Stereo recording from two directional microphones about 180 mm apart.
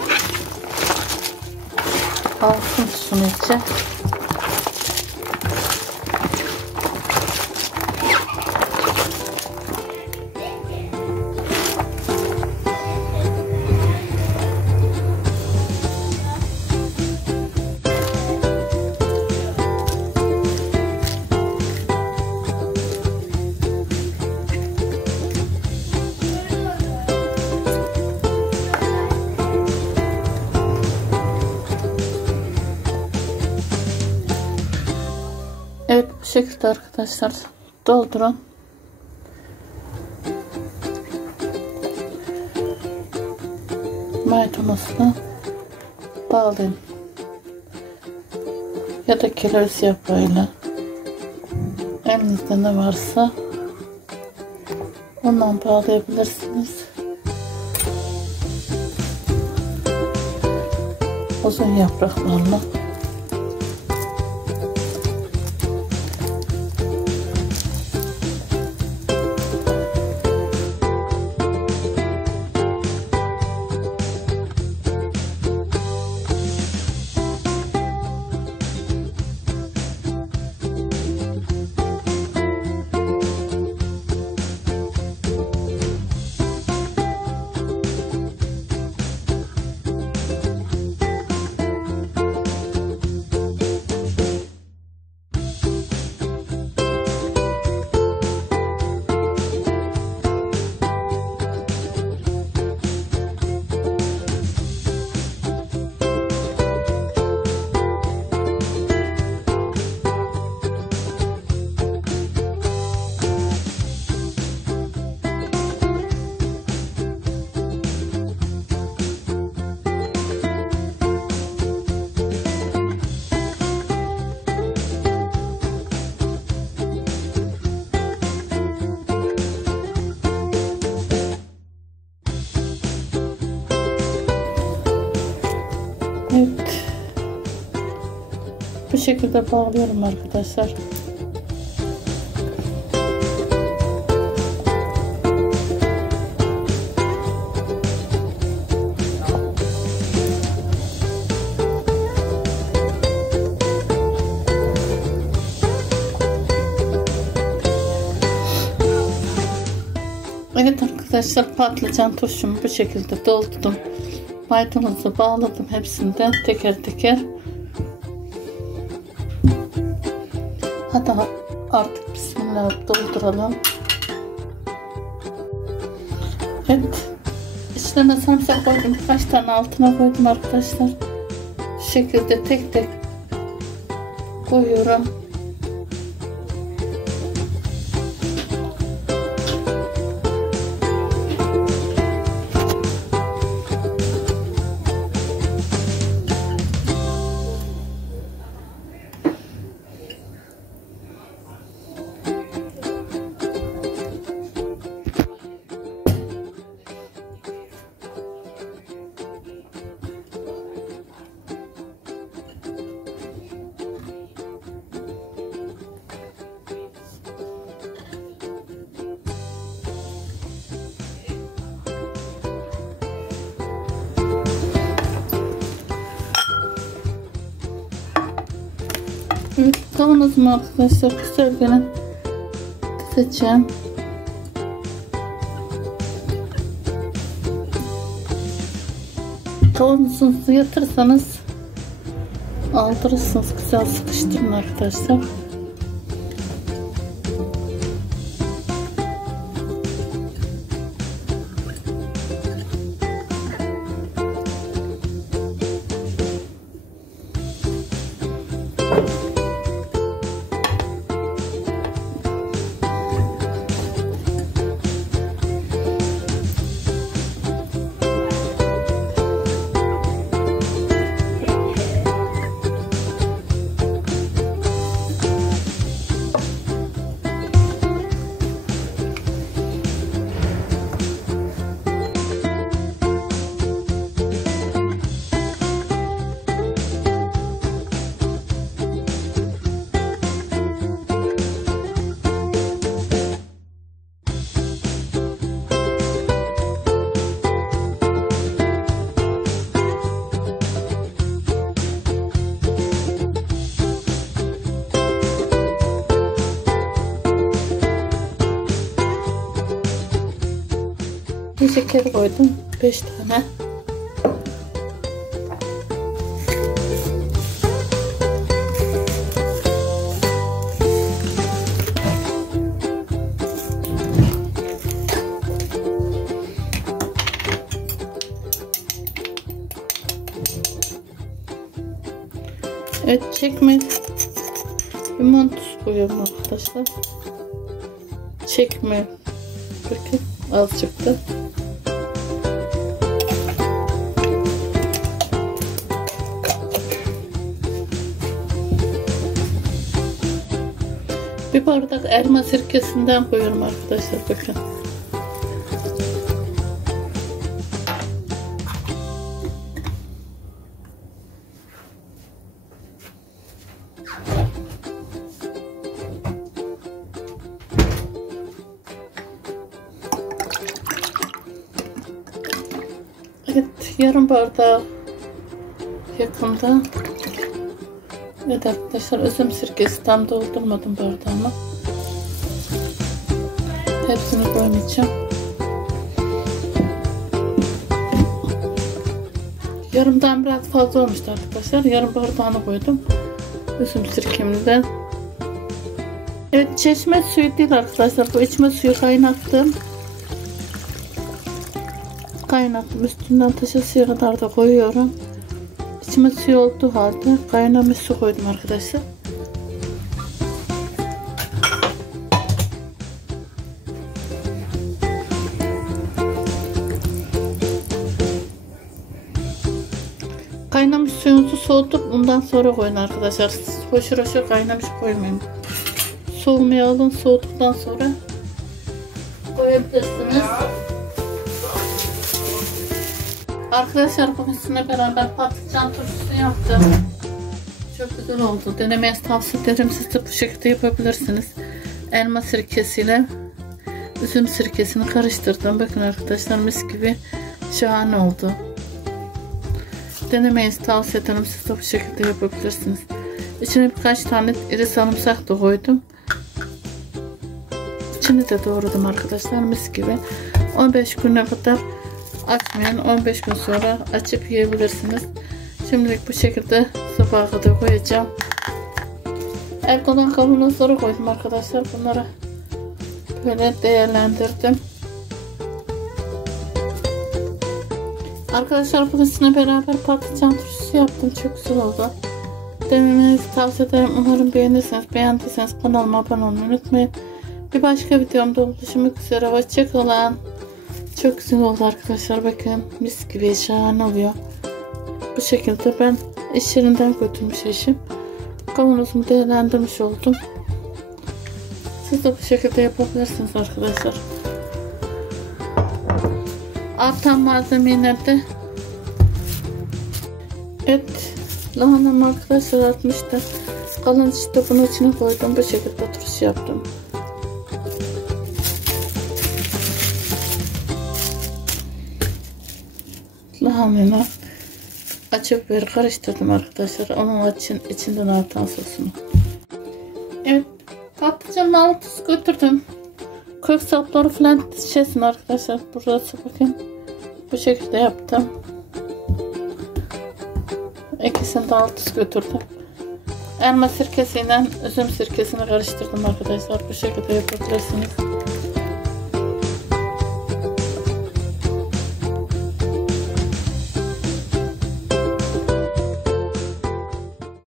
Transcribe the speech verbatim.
Alsın suyunu içe. Evet, bu şekilde arkadaşlar doldurun. Maydanozunu bağlayın. Ya da kereviz yaprağıyla elinizde ne varsa ondan bağlayabilirsiniz. Uzun yapraklarla. Evet, bu şekilde bağlıyorum arkadaşlar. Evet arkadaşlar, patlıcan turşumu bu şekilde doldurdum. Maydanozu bağladım hepsinden teker teker. Hadi artık bismillah dolduralım. Evet, içine sarımsak koydum, birkaç tane altına koydum arkadaşlar. Şu şekilde tek tek koyuyorum. Evet, kavanozumu arkadaşlar güzelce dizeceğim. Kavanozunuzu yatırırsanız aldırırsınız, güzel sıkıştırın arkadaşlar. Şeker koydum. beş tane. Evet, çekme limon tuzu koyuyorum arkadaşlar. Çekme. Bakın azıcık da. Bir bardak elma sirkesinden koyuyorum arkadaşlar, bakın. Evet, yarım bardak yakında. Evet arkadaşlar, üzüm sirkesi, tam doldurmadım bardağımı. Hepsini koymayacağım. Yarımdan biraz fazla olmuştu arkadaşlar. Yarım bardağını koydum. Üzüm sirkemden. Evet, çeşme suyu değil arkadaşlar. Bu içme suyu kaynattım. Kaynattım. Üstünden taşısıya kadar da koyuyorum. İçme suyu olduğu halde kaynamış su koydum arkadaşlar. Kaynamış suyunuzu soğutup bundan sonra koyun arkadaşlar. Hoşur hoşur kaynamış koymayın. Soğumaya alın, soğuduktan sonra koyabilirsiniz. Arkadaşlar bugün sizinle beraber patlıcan turşusu yaptım. Çok güzel oldu. Denemeye tavsiye ederim. Siz de bu şekilde yapabilirsiniz. Elma sirkesiyle üzüm sirkesini karıştırdım. Bakın arkadaşlar, mis gibi şahane oldu. Denemeyi tavsiye ederim. Siz de bu şekilde yapabilirsiniz. İçine birkaç tane iri sarımsak da koydum. İçini de doğradım arkadaşlar, mis gibi. on beş güne kadar açmayan, on beş gün sonra açıp yiyebilirsiniz. Şimdilik bu şekilde sabaha kadar koyacağım. Evde olan kavanozları koydum arkadaşlar. Bunları böyle değerlendirdim. Arkadaşlar bugün sizinle beraber patlıcan turşusu yaptım. Çok güzel oldu. Denemenizi tavsiye ederim. Umarım beğenirsiniz. Beğendiyseniz kanalıma abone olmayı unutmayın. Bir başka videomda buluşmak üzere. Hoşçakalın. Çok güzel oldu arkadaşlar, bakın mis gibi şahane oluyor. Bu şekilde ben iş yerinden götürmüş eşim. Kavanozumu değerlendirmiş oldum. Siz de bu şekilde yapabilirsiniz arkadaşlar. Artan malzemeleri de et lahanam arkadaşlar artmıştı. Kalan işte bunun içine koydum, bu şekilde turşu yaptım. Lahanayla açıp bir karıştırdım arkadaşlar. Onun için içinden artan sosunu. Evet, patlıcanı tuz götürdüm. Kök sapları falan şişesin arkadaşlar. Burası bakın bu şekilde yaptım. İkisini de alt tuz götürdüm. Elma sirkesiyle üzüm sirkesini karıştırdım arkadaşlar. Bu şekilde yapabilirsiniz.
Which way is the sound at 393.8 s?
40° right (ahead or behind).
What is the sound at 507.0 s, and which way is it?
Speech, 65° right (ahead or behind).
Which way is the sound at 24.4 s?
Centre (ahead or behind).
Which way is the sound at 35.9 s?
20° right (ahead or behind).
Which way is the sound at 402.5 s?
40° right (ahead or behind).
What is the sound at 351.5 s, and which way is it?
Speech, 40° right (ahead or behind).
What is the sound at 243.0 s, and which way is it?
Speech, 35° right (ahead or behind).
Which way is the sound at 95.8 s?
Centre (ahead or behind).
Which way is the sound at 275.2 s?
Centre (ahead or behind).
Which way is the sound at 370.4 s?
50° right (ahead or behind).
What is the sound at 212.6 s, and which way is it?
Music, centre (ahead or behind).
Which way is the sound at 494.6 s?
Centre (ahead or behind).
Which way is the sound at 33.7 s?
Centre (ahead or behind).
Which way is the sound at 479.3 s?
55° right (ahead or behind).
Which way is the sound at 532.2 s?
50° right (ahead or behind).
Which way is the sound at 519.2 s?
Centre (ahead or behind).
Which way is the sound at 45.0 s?
30° right (ahead or behind).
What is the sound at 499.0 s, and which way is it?
Speech, 45° right (ahead or behind).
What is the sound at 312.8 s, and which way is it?
Speech, 60° right (ahead or behind).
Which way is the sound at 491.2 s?
50° right (ahead or behind).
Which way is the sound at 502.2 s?
60° right (ahead or behind).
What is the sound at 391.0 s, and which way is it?
Speech, centre (ahead or behind).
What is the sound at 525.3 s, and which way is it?
Speech, 65° right (ahead or behind).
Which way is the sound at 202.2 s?
Centre (ahead or behind).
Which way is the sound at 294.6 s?
Centre (ahead or behind).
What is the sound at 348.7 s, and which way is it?
Music, centre (ahead or behind).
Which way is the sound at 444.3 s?
60° right (ahead or behind).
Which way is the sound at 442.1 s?
60° right (ahead or behind).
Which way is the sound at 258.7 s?
Centre (ahead or behind).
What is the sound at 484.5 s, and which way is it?
Music, 55° right (ahead or behind).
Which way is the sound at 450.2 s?
55° right (ahead or behind).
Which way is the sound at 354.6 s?
Centre (ahead or behind).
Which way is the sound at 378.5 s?
45° right (ahead or behind).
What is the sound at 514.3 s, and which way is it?
Speech, 5° left (ahead or behind).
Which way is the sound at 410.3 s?
Centre (ahead or behind).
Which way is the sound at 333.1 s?
50° right (ahead or behind).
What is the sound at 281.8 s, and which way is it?
Music, centre (ahead or behind).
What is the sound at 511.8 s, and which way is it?
Speech, 55° right (ahead or behind).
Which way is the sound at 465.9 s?
50° right (ahead or behind).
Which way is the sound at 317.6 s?
Centre (ahead or behind).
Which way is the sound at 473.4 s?
55° right (ahead or behind).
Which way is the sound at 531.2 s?
60° right (ahead or behind).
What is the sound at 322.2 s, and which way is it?
Music, centre (ahead or behind).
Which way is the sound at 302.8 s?
Centre (ahead or behind).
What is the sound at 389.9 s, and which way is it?
A woman's voice, 50° right (ahead or behind).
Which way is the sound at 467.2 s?
50° right (ahead or behind).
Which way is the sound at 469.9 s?
50° right (ahead or behind).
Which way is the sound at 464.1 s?
55° right (ahead or behind).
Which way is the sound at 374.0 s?
50° right (ahead or behind).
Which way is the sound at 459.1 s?
50° right (ahead or behind).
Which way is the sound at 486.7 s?
50° right (ahead or behind).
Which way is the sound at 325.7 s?
Centre (ahead or behind).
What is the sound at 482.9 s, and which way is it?
Speech, 50° right (ahead or behind).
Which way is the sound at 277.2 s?
Centre (ahead or behind).